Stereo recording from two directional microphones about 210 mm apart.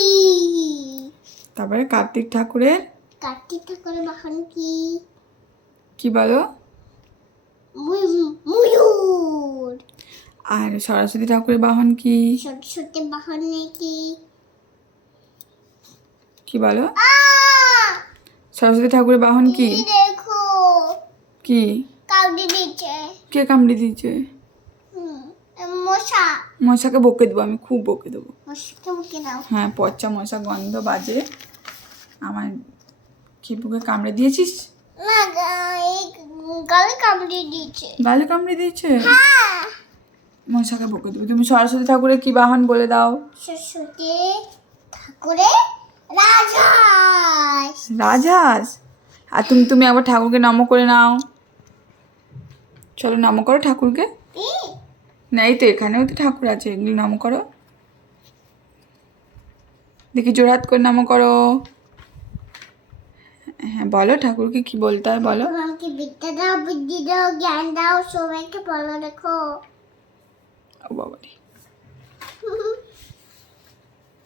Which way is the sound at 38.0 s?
35° right (ahead or behind).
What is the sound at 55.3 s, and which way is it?
Speech, 50° right (ahead or behind).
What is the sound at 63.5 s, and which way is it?
Speech, 45° right (ahead or behind).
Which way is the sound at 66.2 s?
20° right (ahead or behind).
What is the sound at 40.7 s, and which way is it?
Speech, 40° right (ahead or behind).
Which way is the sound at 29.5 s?
35° right (ahead or behind).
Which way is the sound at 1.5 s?
35° right (ahead or behind).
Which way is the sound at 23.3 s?
40° right (ahead or behind).